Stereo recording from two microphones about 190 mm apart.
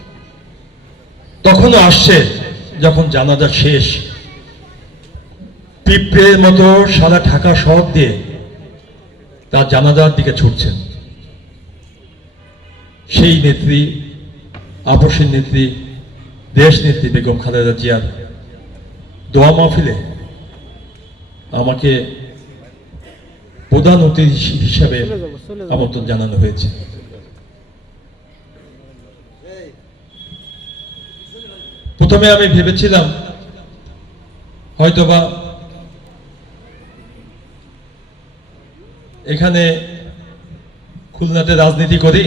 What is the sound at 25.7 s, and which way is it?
A man's voice, 65° left (ahead or behind).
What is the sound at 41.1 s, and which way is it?
A man's voice, 65° left (ahead or behind).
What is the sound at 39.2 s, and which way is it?
A man's voice, 65° left (ahead or behind).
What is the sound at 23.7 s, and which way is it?
A man's voice, 65° left (ahead or behind).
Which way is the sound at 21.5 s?
65° left (ahead or behind).